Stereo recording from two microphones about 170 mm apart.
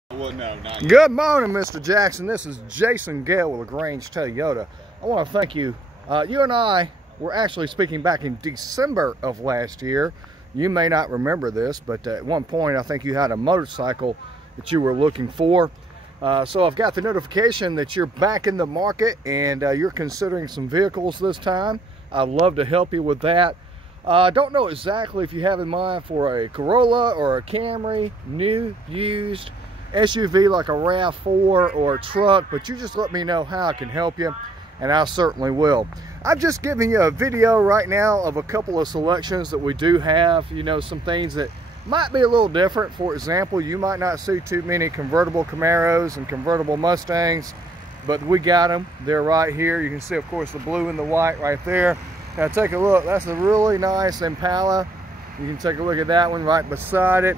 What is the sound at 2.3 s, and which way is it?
Speech, 5° right (ahead or behind).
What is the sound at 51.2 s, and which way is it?
Speech, 20° right (ahead or behind).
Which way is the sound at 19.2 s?
20° right (ahead or behind).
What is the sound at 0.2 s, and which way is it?
Speech, 35° right (ahead or behind).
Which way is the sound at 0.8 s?
5° right (ahead or behind).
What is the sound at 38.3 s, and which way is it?
Speech, 15° right (ahead or behind).